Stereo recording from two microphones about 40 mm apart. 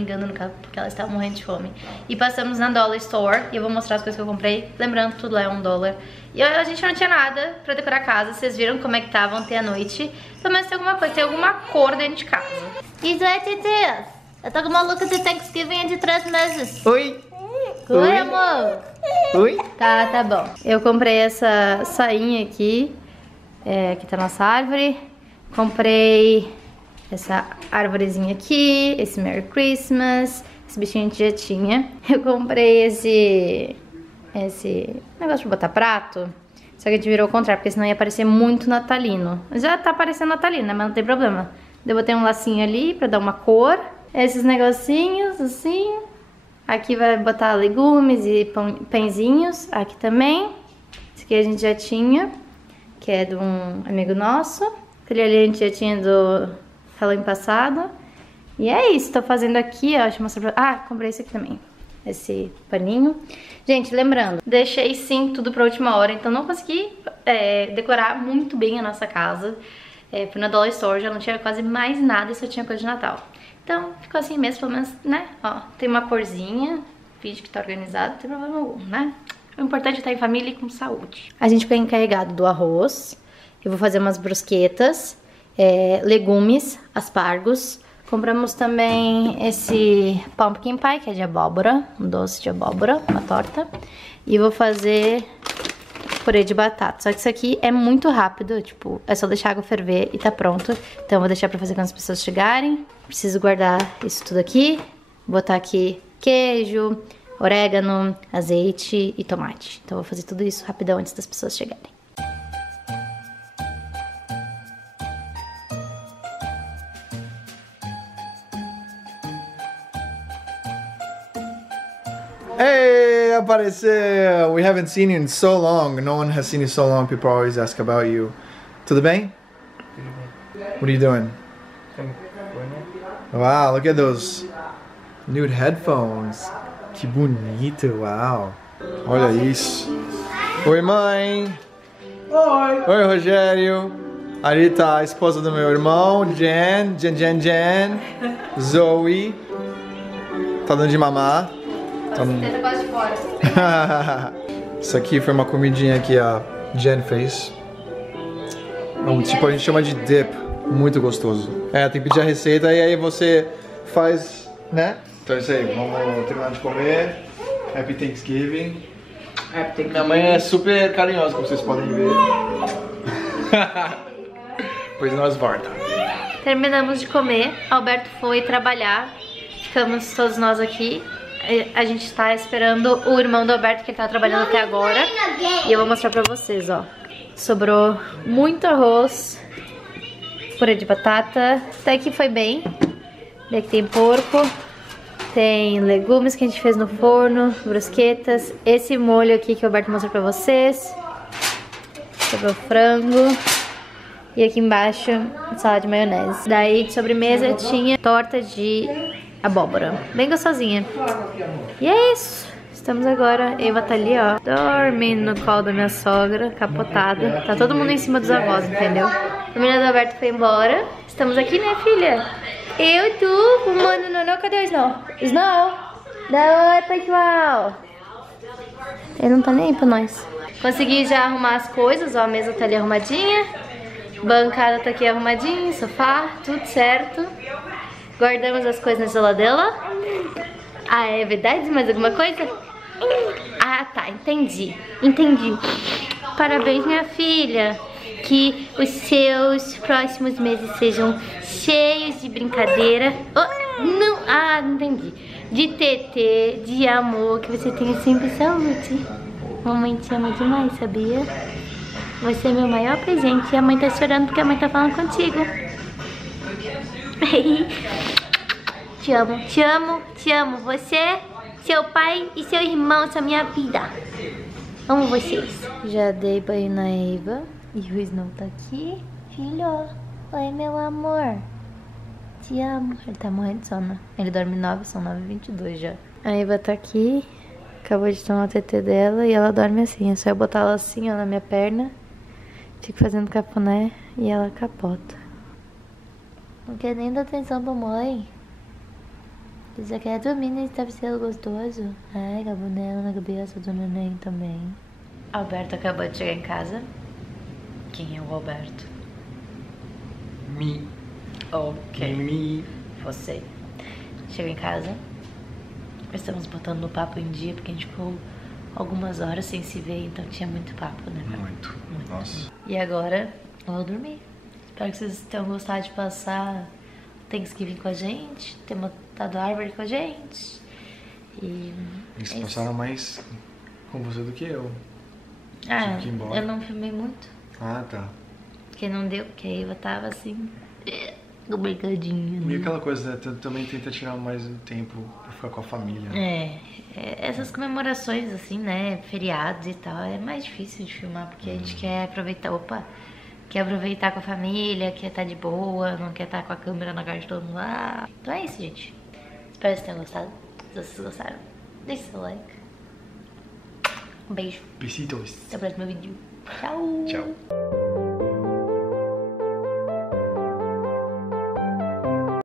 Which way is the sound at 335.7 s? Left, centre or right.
Centre.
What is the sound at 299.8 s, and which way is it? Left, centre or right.
Speech, centre.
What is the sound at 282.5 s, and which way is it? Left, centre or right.
A woman's voice, left.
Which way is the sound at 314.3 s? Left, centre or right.
Centre.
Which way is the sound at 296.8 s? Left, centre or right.
Centre.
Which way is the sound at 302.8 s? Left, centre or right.
Centre.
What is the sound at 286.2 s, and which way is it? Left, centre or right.
A woman's voice, centre.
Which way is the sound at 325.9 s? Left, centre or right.
Centre.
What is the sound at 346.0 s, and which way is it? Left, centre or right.
A woman's voice, centre.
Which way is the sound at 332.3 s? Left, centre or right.
Centre.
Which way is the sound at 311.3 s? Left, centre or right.
Centre.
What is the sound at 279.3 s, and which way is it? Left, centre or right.
A woman's voice, left.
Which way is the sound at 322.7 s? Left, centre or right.
Centre.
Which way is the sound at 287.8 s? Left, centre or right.
Centre.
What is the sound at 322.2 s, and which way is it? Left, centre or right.
Speech, centre.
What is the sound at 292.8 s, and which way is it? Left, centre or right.
A woman's voice, right.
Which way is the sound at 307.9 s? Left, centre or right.
Centre.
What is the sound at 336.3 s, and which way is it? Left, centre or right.
A woman's voice, centre.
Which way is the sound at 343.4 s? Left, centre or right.
Centre.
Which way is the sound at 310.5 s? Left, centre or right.
Centre.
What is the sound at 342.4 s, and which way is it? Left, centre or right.
A man's voice, centre.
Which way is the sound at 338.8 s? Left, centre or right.
Centre.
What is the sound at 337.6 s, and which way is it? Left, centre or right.
A man's voice, centre.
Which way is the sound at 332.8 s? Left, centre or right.
Centre.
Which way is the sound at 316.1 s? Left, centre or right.
Centre.